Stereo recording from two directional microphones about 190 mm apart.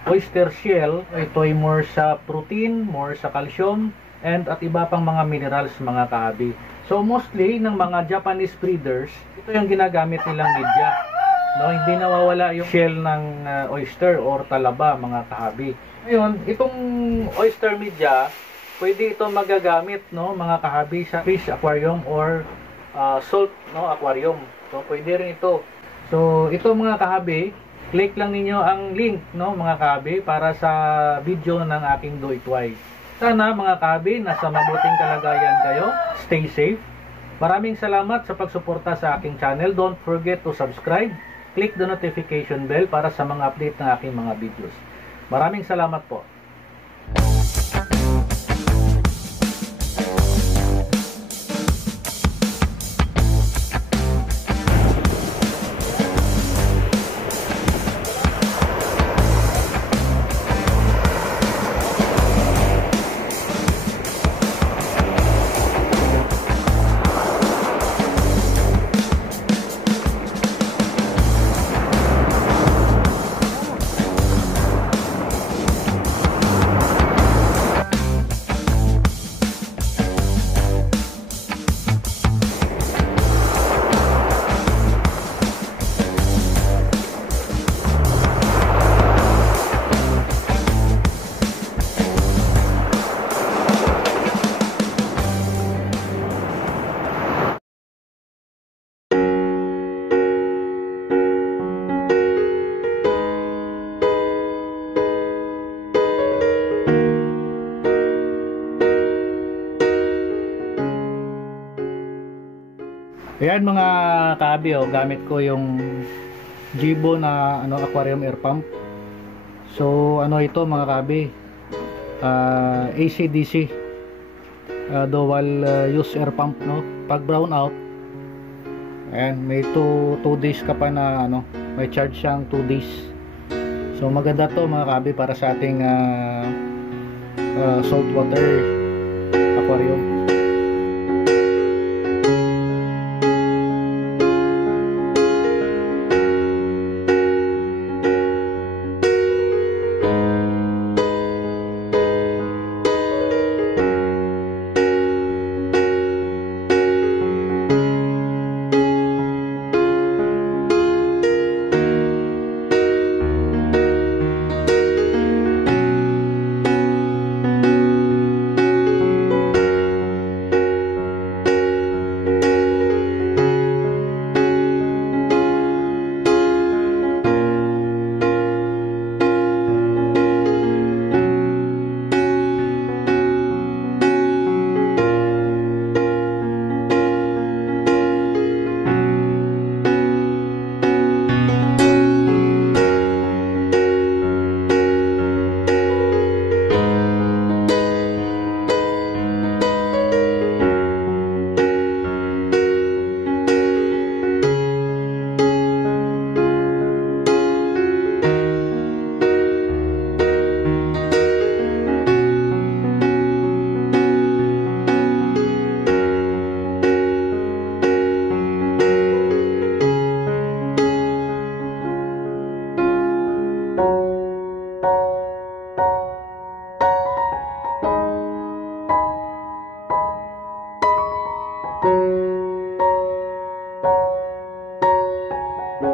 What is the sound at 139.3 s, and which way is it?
Music, centre (ahead or behind).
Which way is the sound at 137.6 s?
35° left (ahead or behind).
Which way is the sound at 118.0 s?
35° left (ahead or behind).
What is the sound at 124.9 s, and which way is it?
Speech, 30° left (ahead or behind).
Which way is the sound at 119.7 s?
30° left (ahead or behind).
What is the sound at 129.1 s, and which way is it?
Speech, 40° left (ahead or behind).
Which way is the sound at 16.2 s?
10° left (ahead or behind).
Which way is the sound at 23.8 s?
5° left (ahead or behind).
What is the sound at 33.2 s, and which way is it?
Speech, 5° left (ahead or behind).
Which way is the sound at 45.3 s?
5° left (ahead or behind).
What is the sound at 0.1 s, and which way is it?
A man's voice, 5° left (ahead or behind).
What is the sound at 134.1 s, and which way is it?
Speech, 40° left (ahead or behind).